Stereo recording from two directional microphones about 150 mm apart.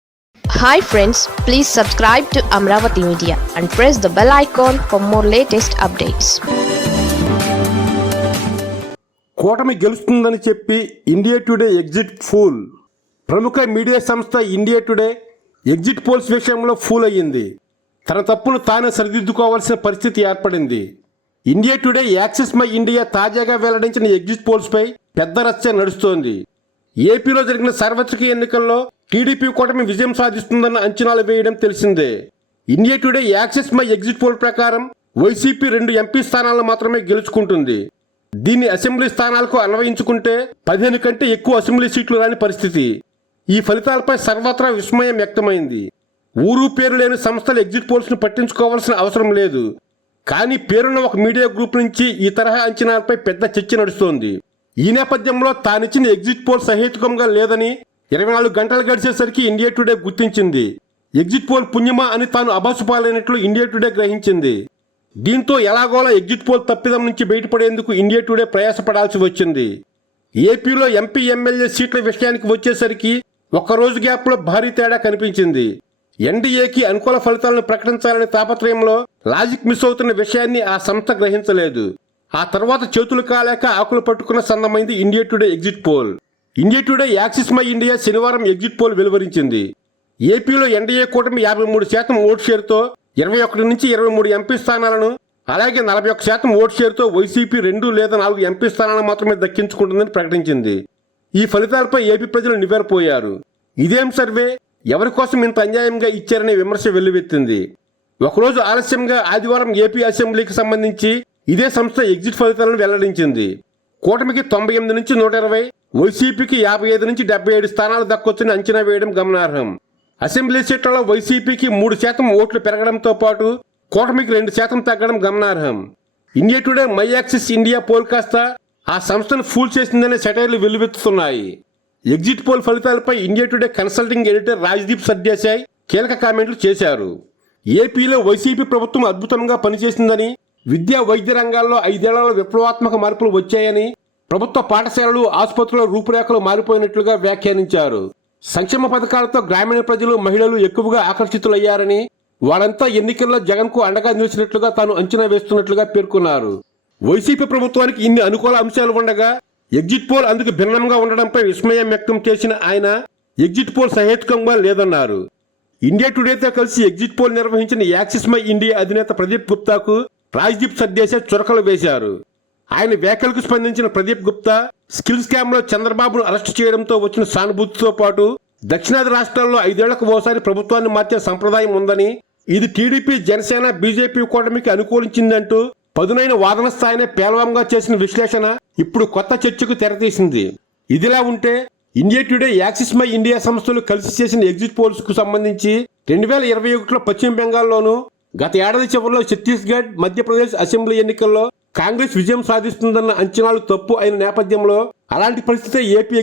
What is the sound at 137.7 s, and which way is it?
A man's voice, 35° left (ahead or behind).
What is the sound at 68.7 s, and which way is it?
A man's voice, 35° left (ahead or behind).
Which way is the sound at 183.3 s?
40° left (ahead or behind).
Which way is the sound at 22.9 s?
30° left (ahead or behind).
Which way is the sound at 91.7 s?
30° left (ahead or behind).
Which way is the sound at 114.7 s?
30° left (ahead or behind).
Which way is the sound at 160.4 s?
50° left (ahead or behind).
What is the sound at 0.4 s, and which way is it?
Speech, centre (ahead or behind).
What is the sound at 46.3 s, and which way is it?
A man's voice, 40° left (ahead or behind).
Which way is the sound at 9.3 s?
30° left (ahead or behind).